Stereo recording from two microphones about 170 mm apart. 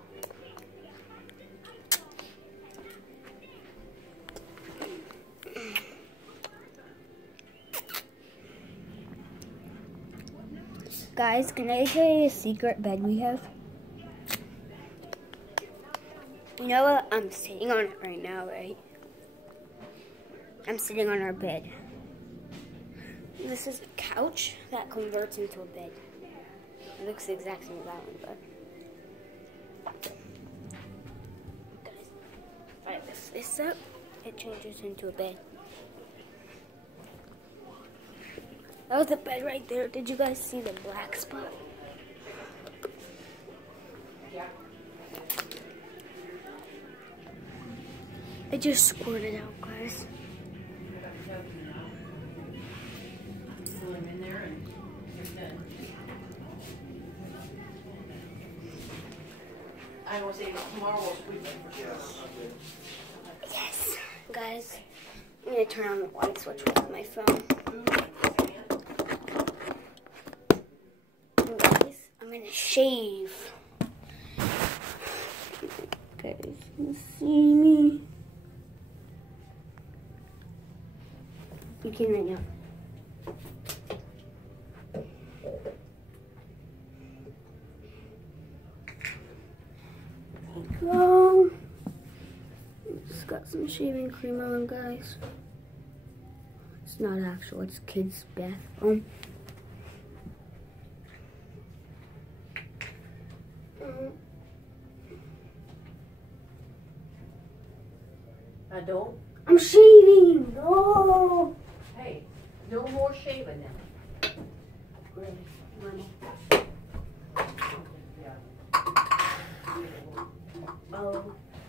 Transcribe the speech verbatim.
Guys, can I tell you a secret bed we have? You know what? I'm sitting on it right now, right? I'm sitting on our bed. This is a couch that converts into a bed. It looks exactly like that one, but... Guys, if I lift this up, it changes into a bed. That was the bed right there. Did you guys see the black spot? Yeah. It just squirted out, guys. I will say tomorrow we'll sweep it for sure. Yes, guys. I'm gonna turn on the light switch with my phone. I'm gonna shave. You guys can see me. You can right now. There you go. Just got some shaving cream on, guys. It's not actual, it's kids' bath foam. Adult? I'm shaving! No! Hey, no more shaving now. Really? Money. Oh.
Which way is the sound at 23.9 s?
70° right (ahead or behind).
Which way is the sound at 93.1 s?
10° right (ahead or behind).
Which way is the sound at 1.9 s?
20° left (ahead or behind).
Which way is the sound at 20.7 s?
Centre (ahead or behind).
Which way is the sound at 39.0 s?
10° right (ahead or behind).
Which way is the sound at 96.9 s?
15° right (ahead or behind).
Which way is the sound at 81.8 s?
15° right (ahead or behind).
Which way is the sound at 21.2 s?
10° left (ahead or behind).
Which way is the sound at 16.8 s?
5° left (ahead or behind).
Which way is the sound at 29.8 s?
50° right (ahead or behind).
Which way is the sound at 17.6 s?
5° left (ahead or behind).